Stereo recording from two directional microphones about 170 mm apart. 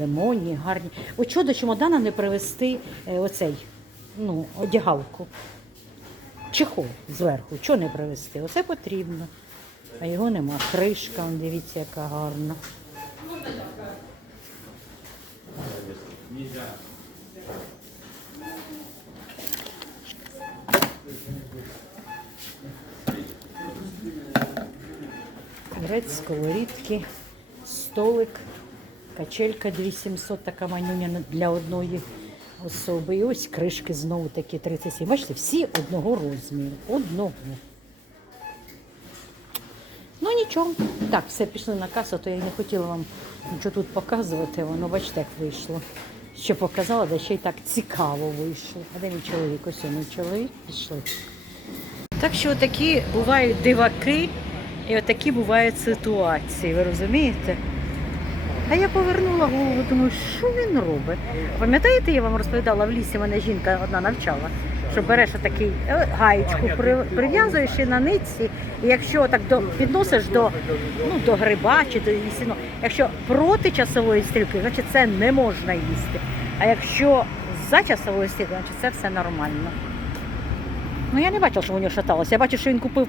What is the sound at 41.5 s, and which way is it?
Speech, 35° right (ahead or behind).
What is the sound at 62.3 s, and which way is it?
Speech, centre (ahead or behind).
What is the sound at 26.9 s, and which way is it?
A woman's voice, 40° right (ahead or behind).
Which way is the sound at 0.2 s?
30° right (ahead or behind).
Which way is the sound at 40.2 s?
35° right (ahead or behind).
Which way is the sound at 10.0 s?
35° right (ahead or behind).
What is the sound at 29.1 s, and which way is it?
A woman's voice, 35° right (ahead or behind).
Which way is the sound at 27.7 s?
40° right (ahead or behind).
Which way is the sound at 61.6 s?
5° right (ahead or behind).